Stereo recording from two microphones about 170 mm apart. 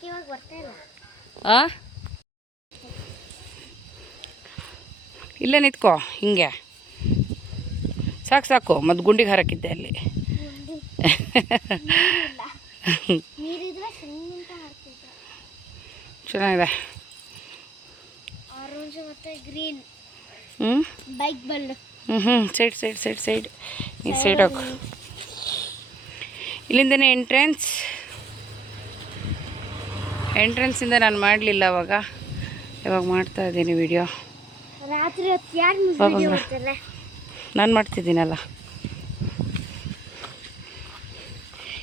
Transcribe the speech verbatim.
ಆ ಇಲ್ಲೇ ನಿಂತ್ಕೋ ಹಿಂಗೆ ಸಾಕು ಸಾಕು ಮತ್ತು ಗುಂಡಿಗೆ ಹಾರಕ್ಕಿದ್ದೆ ಅಲ್ಲಿ ಚೆನ್ನಾಗಿದೆ ಹ್ಞೂ ಹ್ಞೂ ಹ್ಞೂ ಸೈಡ್ ಸೈಡ್ ಸೈಡ್ ಸೈಡ್ ಈ ಸೈಡ್ ಹೋಗು ಇಲ್ಲಿಂದನೇ ಎಂಟ್ರೆನ್ಸ್ ಎಂಟ್ರೆನ್ಸಿಂದ ನಾನು ಮಾಡಲಿಲ್ಲ ಅವಾಗ ಇವಾಗ ಮಾಡ್ತಾ ಇದ್ದೀನಿ ವಿಡಿಯೋ ನಾನು ಮಾಡ್ತಿದ್ದೀನಲ್ಲ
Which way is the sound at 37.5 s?
10° left (ahead or behind).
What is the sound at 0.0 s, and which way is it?
A child's voice, 30° left (ahead or behind).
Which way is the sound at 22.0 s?
10° left (ahead or behind).